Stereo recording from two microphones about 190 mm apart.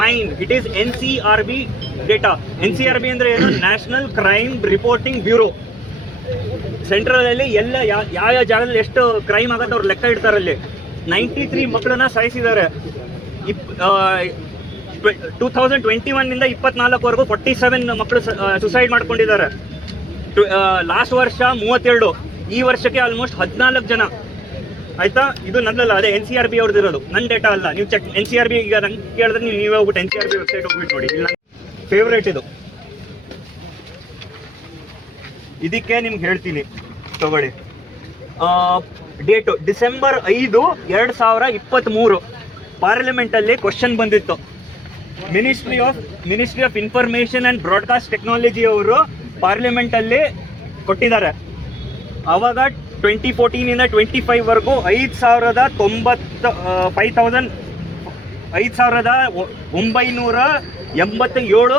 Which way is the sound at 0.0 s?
5° left (ahead or behind).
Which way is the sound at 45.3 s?
45° left (ahead or behind).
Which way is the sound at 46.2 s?
20° left (ahead or behind).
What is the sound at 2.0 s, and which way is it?
Speech, 5° left (ahead or behind).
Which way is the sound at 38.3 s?
Centre (ahead or behind).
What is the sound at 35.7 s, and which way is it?
Speech, 5° right (ahead or behind).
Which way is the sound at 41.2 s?
10° right (ahead or behind).